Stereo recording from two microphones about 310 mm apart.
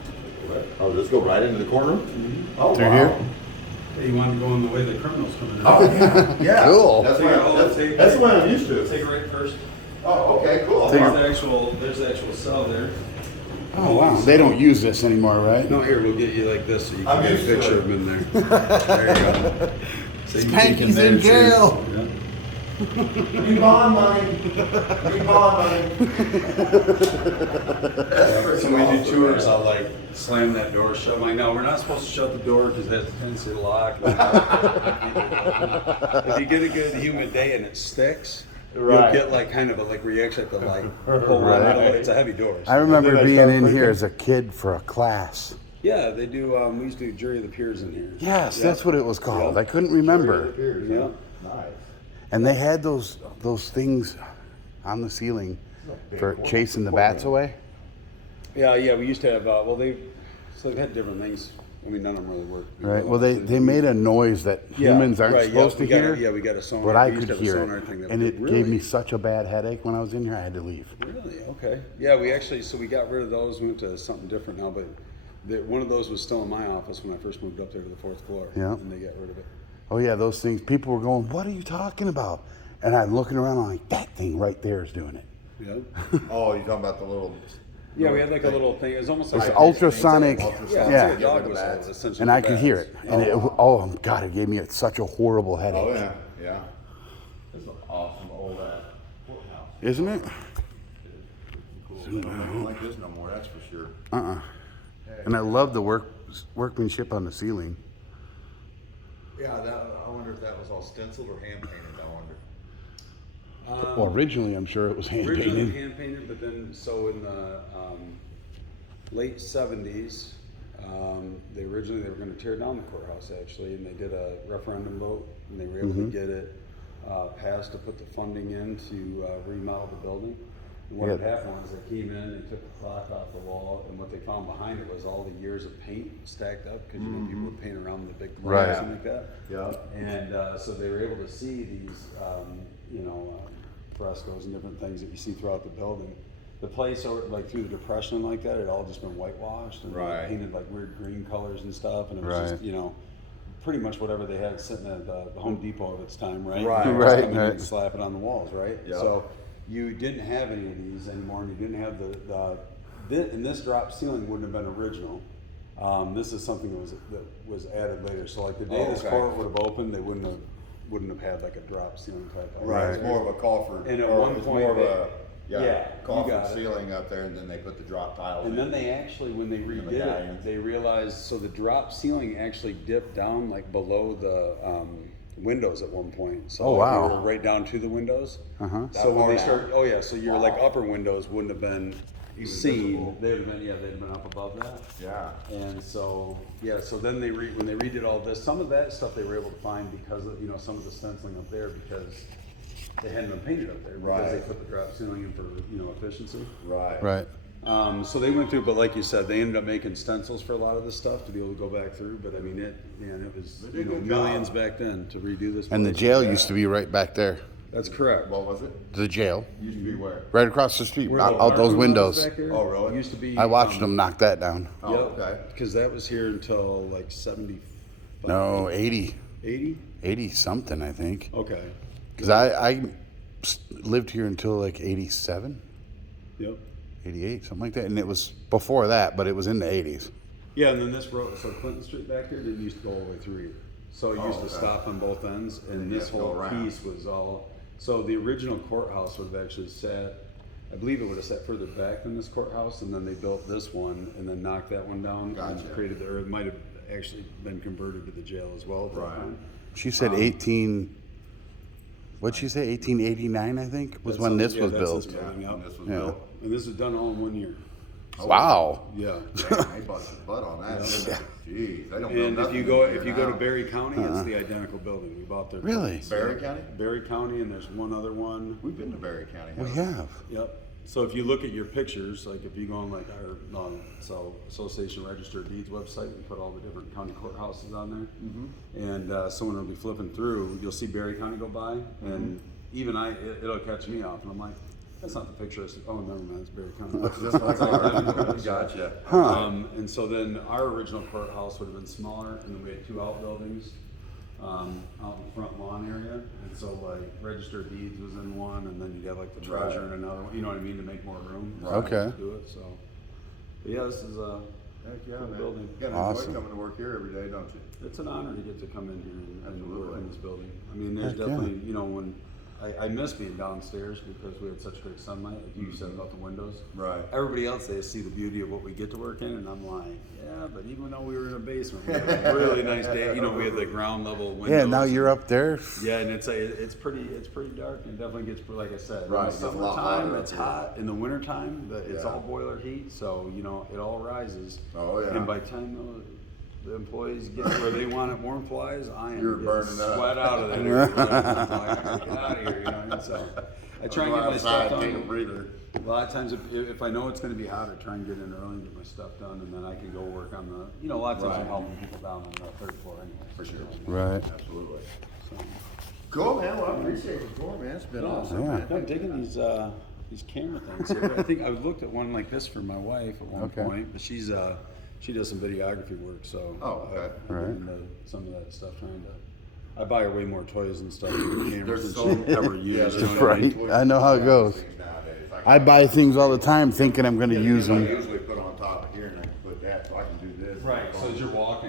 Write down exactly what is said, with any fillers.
Oh, just go right into the corner? Mm-hmm. Oh, Through wow. here? Yeah, you want to go in the way the criminals coming in. Oh, yeah. yeah. Cool. That's, what I, that's, take, that's what I'm used to. Take a right first. Oh, okay, cool. There's the actual, there's the actual cell there. Oh, wow. They don't use this anymore, right? No, here, we'll get you like this so you can I'm get a picture of them in there. There you go. So Spanky's in jail. Yeah. You bond money. You bond money. So when we do tours, I'll like slam that door shut. I'm like, no, we're not supposed to shut the door because that's a tendency to lock. If you get a good humid day and it sticks, right. You'll get like kind of a like reaction to like pull right. Out. It's a heavy door. So I remember being in here as a kid for a class. Yeah, they do. Um, we used to do Jury of the Peers in here. Yes, yeah. That's what it was called. Yeah. I couldn't remember. Jury of the Peers, yeah. Nice. And they had those those things on the ceiling for chasing the bats away. Yeah, yeah. We used to have. Uh, well, they so they had different things. I mean, none of them really worked. Right. Well, they, they made a noise that yeah, humans aren't right, supposed yeah, to hear. A, yeah, we got a sonar. But I could hear it, and it really? gave me such a bad headache when I was in here. I had to leave. Really? Okay. Yeah, we actually so we got rid of those. We went to something different now, but the, one of those was still in my office when I first moved up there to the fourth floor. Yeah. And they got rid of it. Oh yeah, those things. People were going, "What are you talking about?" And I'm looking around, I'm like, "That thing right there is doing it." Yeah. Oh, you're talking about the little. Yeah, we had like a little thing. It was almost like ultrasonic. ultrasonic. Yeah, yeah. Like dog whistle, and I could hear it. And oh, it, oh God, it gave me such a horrible headache. Oh yeah, yeah. It's an awesome old courthouse. Isn't it? Cool. Don't like this no more. That's for sure. Uh uh. Hey. And I love the work workmanship on the ceiling. Yeah, that, I wonder if that was all stenciled or hand painted. I wonder. Um, well, originally, I'm sure it was hand originally painted. Originally hand painted, but then so in the um, late seventies, um, they originally they were going to tear down the courthouse actually, and they did a referendum vote, and they were able mm-hmm. to get it uh, passed to put the funding in to uh, remodel the building. And what yeah. had happened was they came in, they took the clock off the wall, and what they found behind it was all the years of paint stacked up, because mm-hmm. you know people would paint around the big clocks right. and like that. Yeah. And uh, so they were able to see these, um, you know, um, frescoes and different things that you see throughout the building. The place, over, like through the Depression and like that, it all just been whitewashed and right. painted like weird green colors and stuff, and it was right. just, you know, pretty much whatever they had sitting at the Home Depot of its time, right? Right, right. right. And slap it on the walls, right? Yep. So you didn't have any of these anymore, and you didn't have the, the this, and this drop ceiling wouldn't have been original. Um, this is something that was that was added later. So like the day oh, this okay. court would have opened, they wouldn't have wouldn't have had like a drop ceiling type. Right, it's more of a coffer. And at one point, more of a yeah, yeah coffer ceiling up there, and then they put the drop tiles. And in. Then they actually, when they redid the it, they realized so the drop ceiling actually dipped down like below the. Um, windows at one point. So oh, like wow. we were right down to the windows. Uh-huh. So when they started, oh yeah, so your wow. like upper windows wouldn't have been Even seen. They'd have been, yeah, they'd been up above that. Yeah. And so, yeah, so then they re, when they redid all this, some of that stuff they were able to find because of, you know, some of the stenciling up there, because they hadn't been painted up there because right. they put the drop ceiling in for, you know, efficiency. Right. Right. Um, so they went through, but like you said, they ended up making stencils for a lot of this stuff to be able to go back through. But I mean, it, man, it was you know, millions job. back then to redo this. And place. The jail yeah. used to be right back there. That's correct. What was it? The jail. Used to be where? Right across the street, out, out those windows. Oh, really? It used to be. I watched um, them knock that down. Oh, yep, okay. Because that was here until like seventy-five. No, eighty. eighty? eighty something, I think. Okay. Because I, I lived here until like eighty-seven. Yep. eighty-eight, something like that. And it was before that, but it was in the eighties. Yeah, and then this road, so Clinton Street back there didn't used to go all the way through here. So it oh, used to okay. stop on both ends, and this whole piece was all. So the original courthouse would have actually sat, I believe it would have sat further back than this courthouse, and then they built this one and then knocked that one down gotcha. and created the, or it might have actually been converted to the jail as well. At that right. time. She said um, eighteen. What'd she say? eighteen eighty-nine, I think, was when this yeah, was built. This building, yeah. This was yeah. built. And this was done all in one year. Oh, wow. Yeah. yeah I busted butt on that. Yeah. Jeez. I don't and if you go if you now. go to Barry County, uh-huh. it's the identical building. We bought their Really? Place. Barry County? Barry County, and there's one other one. We've been to Barry County. We have. Yep. So if you look at your pictures, like if you go on like our um, so Association Register of Deeds website, we put all the different county courthouses on there. Mm-hmm. And uh, someone will be flipping through, you'll see Barry County go by, mm-hmm. and even I, it, it'll catch me off, and I'm like, that's not the picture. I said, oh, never mind, it's Barry County. Gotcha. Huh. Um, and so then our original courthouse would have been smaller, and then we had two outbuildings um, out in the front lawn area. And so like Register of Deeds was in one, and then you'd have like the treasurer right. in another one, you know what I mean, to make more room. Right. Okay. To do it, so. But yeah, this is a Heck yeah, cool building. You gotta awesome. enjoy coming to work here every day, don't you? It's an honor to get to come in here and, and work in this building. I mean, there's Heck definitely, yeah. you know, when I, I miss being downstairs because we had such great sunlight, like you said about the windows. Right. Everybody else, they see the beauty of what we get to work in, and I'm like, yeah, but even though we were in a basement, we had a really nice day. You know, we had the ground level windows. Yeah, now you're up there. Yeah, and it's a, it's pretty it's pretty dark, and it definitely gets, like I said, right. in the summertime it's hot. In the wintertime, it's yeah. all boiler heat, so you know it all rises. Oh yeah. And by the time those, the employees get where they want it warm flies, I am You're burning sweat up. out of there. Like, I get out of here, you know. And so I try and get my stuff done. A breather. A lot of times, if, if I know it's going to be hot, I try and get in early and get my stuff done, and then I can go work on the. You know, a lot of times right. I'm helping people down on the third floor anyway. For sure. Right. Absolutely. So. Cool, man. Well, I appreciate it. Cool, man. It's been no, awesome. Yeah. I'm digging these uh, these camera things here. I think I looked at one like this for my wife at one okay. point, but she's uh. She does some videography work, so oh, okay. I, right. into some of that stuff. Trying to, I buy her way more toys and stuff than cameras than she ever used. Yeah, right. I know how it goes. I buy things all the time, thinking I'm going to yeah, use them. I usually put on top of here, and I can put that, so I can do this. Right. So as you're walking,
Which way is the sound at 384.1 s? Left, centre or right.
Left.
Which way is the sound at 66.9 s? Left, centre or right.
Centre.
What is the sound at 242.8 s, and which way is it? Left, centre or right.
Speech, left.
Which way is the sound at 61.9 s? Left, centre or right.
Left.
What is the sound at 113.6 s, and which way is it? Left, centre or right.
Speech, left.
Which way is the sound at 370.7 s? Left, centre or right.
Centre.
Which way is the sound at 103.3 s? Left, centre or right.
Right.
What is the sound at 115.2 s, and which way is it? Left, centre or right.
A man's voice, centre.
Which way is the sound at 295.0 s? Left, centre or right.
Centre.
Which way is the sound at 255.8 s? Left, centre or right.
Left.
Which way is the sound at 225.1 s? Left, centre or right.
Centre.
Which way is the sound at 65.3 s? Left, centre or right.
Left.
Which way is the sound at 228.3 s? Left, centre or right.
Centre.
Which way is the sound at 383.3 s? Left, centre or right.
Right.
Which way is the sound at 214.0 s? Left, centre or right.
Left.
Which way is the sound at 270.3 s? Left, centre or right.
Centre.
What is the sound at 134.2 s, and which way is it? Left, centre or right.
Speech, left.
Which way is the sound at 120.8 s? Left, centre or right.
Left.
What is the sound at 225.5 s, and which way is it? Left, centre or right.
Speech, left.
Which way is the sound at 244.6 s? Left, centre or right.
Left.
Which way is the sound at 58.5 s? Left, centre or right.
Left.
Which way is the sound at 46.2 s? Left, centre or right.
Left.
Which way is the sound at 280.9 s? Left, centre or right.
Left.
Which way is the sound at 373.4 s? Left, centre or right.
Centre.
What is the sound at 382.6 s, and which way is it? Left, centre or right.
A man's voice, centre.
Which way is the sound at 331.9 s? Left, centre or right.
Centre.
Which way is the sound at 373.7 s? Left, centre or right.
Left.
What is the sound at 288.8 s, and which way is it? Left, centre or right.
Speech, centre.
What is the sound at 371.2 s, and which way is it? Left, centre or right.
Speech, left.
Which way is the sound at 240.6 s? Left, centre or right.
Left.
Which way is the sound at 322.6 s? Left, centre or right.
Centre.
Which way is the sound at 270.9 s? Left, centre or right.
Centre.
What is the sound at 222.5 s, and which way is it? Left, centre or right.
A man's voice, left.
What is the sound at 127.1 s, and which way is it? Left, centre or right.
Speech, left.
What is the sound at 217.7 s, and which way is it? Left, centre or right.
Speech, left.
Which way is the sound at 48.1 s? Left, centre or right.
Centre.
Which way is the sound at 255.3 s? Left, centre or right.
Centre.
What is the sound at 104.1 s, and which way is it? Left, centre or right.
Speech, centre.